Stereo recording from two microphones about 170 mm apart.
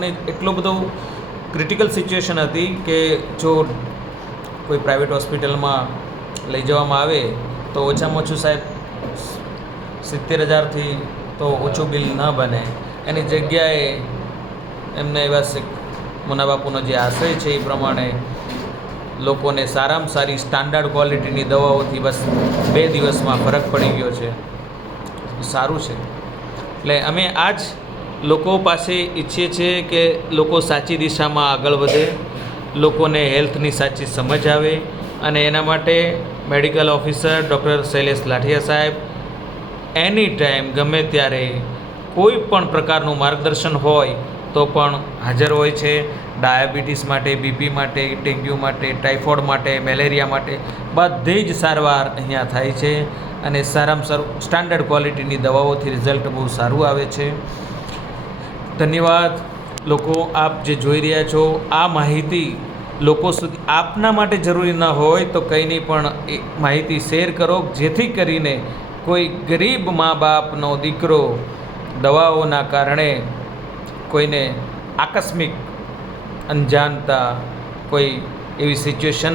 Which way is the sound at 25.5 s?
30° right (ahead or behind).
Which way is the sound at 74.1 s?
10° right (ahead or behind).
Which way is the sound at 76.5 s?
10° right (ahead or behind).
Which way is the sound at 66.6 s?
10° right (ahead or behind).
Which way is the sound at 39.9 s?
5° right (ahead or behind).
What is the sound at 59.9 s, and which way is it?
Speech, 10° right (ahead or behind).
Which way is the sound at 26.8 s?
5° right (ahead or behind).